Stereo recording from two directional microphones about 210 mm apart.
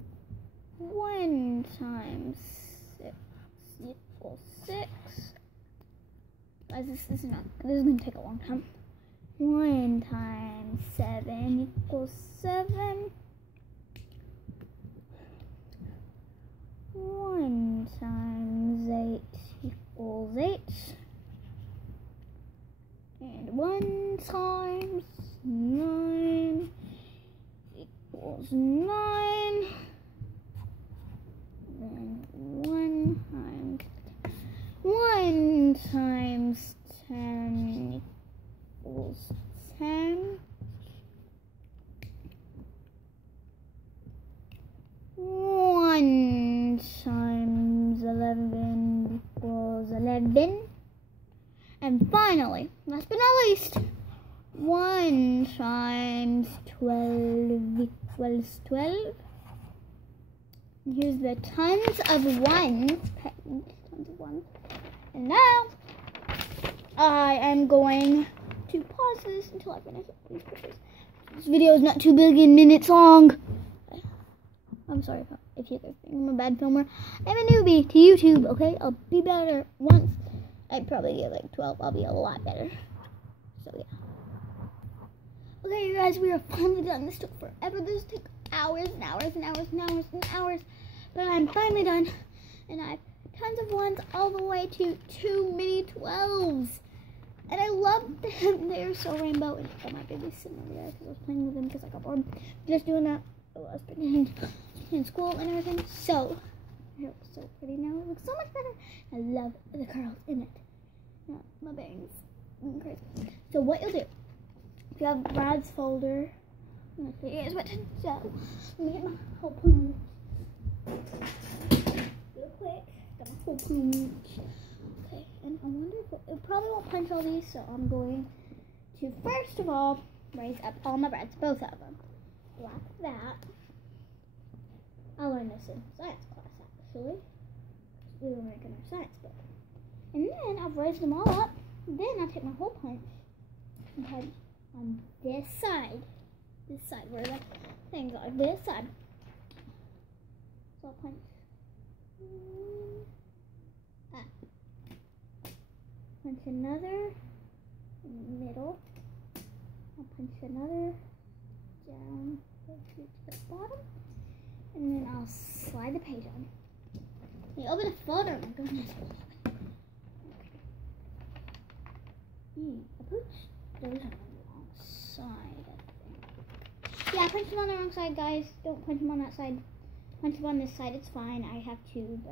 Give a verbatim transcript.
one times six equals six. Guys, this is not, this is going to take a long time. one times seven equals seven. one times eight equals eight. And one times nine equals nine. Then one times one times ten equals ten. One times eleven equals eleven. And finally, last but not least, one times twelve equals twelve. And here's the tons of ones page, tons of ones. And now, I am going to pause this until I finish it. Please put this. This video is not too big in minutes long. I'm sorry if you guys think I'm a bad filmer. I'm a newbie to YouTube, okay? I'll be better once. I'd probably get like twelve. I'll be a lot better. So, yeah. Okay, you guys, we are finally done. This took forever. This took hours and hours and hours and hours and hours. But I'm finally done. And I have tons of ones all the way to two mini twelves. And I love them. They're so rainbow. And I got my baby sitting over there because I was playing with them because I got bored. Just doing that. Oh, I was pretending in school and everything. So, it looks so pretty now. It looks so much better. I love the curls in it. Not my bangs. I'm crazy. So what you'll do, if you have Brad's folder, I'm going to show you guys what to do. So, let me get my whole pooch. Real quick. Got my whole pooch. Okay, and I wonder if it, it probably won't punch all these, so I'm going to first of all raise up all my Brads, both of them. Like that. I learned this in science class, actually. We were making our science book. And then I've raised them all up. Then I take my hole punch and punch on this side. This side, where the things are. This side. So I'll punch up. Punch another in the middle. I'll punch another down to the bottom. And then I'll slide the page on. You open a folder, my goodness. Mm, I punched those on the wrong side, I think. Yeah, I punched them on the wrong side, guys. Don't punch them on that side. Punch them on this side, it's fine. I have two, but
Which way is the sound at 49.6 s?
10° left (ahead or behind).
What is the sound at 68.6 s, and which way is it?
A woman's voice, 10° left (ahead or behind).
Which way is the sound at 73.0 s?
10° right (ahead or behind).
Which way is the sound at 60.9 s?
10° left (ahead or behind).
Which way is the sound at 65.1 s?
10° left (ahead or behind).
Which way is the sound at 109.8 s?
20° left (ahead or behind).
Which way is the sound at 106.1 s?
10° left (ahead or behind).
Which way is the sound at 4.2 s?
5° left (ahead or behind).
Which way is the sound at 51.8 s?
10° left (ahead or behind).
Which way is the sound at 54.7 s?
5° left (ahead or behind).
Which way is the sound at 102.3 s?
10° left (ahead or behind).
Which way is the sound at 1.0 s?
10° left (ahead or behind).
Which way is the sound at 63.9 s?
25° left (ahead or behind).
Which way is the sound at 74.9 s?
20° left (ahead or behind).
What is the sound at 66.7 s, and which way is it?
A child's voice, 10° left (ahead or behind).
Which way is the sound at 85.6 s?
10° left (ahead or behind).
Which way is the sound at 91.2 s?
15° left (ahead or behind).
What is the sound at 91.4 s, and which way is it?
A child's voice, 10° left (ahead or behind).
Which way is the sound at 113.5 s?
10° left (ahead or behind).